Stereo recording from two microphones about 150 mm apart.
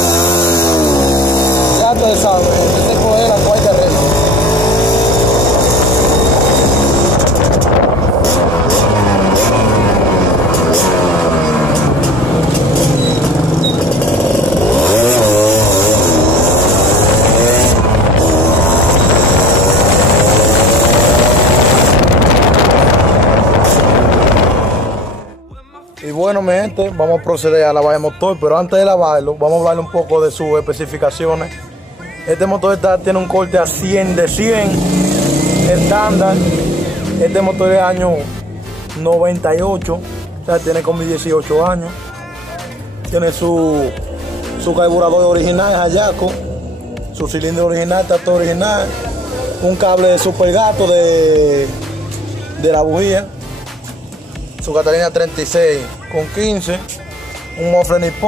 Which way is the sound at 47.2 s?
25° right (ahead or behind).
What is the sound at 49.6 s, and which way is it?
Speech, 35° right (ahead or behind).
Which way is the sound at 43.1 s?
25° right (ahead or behind).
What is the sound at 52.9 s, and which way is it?
Speech, 20° right (ahead or behind).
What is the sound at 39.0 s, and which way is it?
Speech, 15° right (ahead or behind).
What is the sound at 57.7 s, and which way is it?
Speech, 20° left (ahead or behind).